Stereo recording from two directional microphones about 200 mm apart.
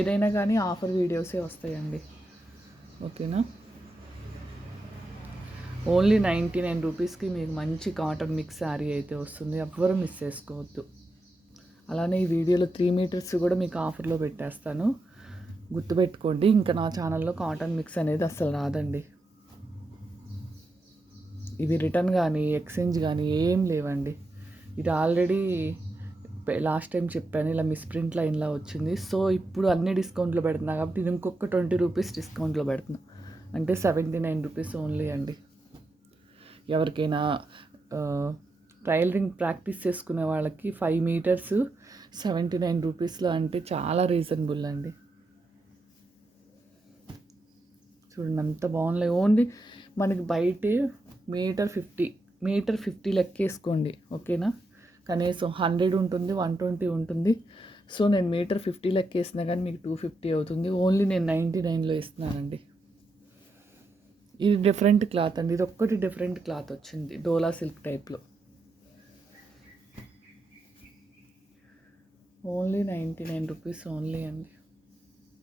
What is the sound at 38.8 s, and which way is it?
Speech, 10° right (ahead or behind).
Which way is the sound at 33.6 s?
15° right (ahead or behind).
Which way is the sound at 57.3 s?
25° left (ahead or behind).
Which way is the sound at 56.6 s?
10° right (ahead or behind).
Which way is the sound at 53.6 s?
30° left (ahead or behind).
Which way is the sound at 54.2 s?
5° left (ahead or behind).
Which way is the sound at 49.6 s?
20° left (ahead or behind).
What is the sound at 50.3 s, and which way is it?
Speech, 5° right (ahead or behind).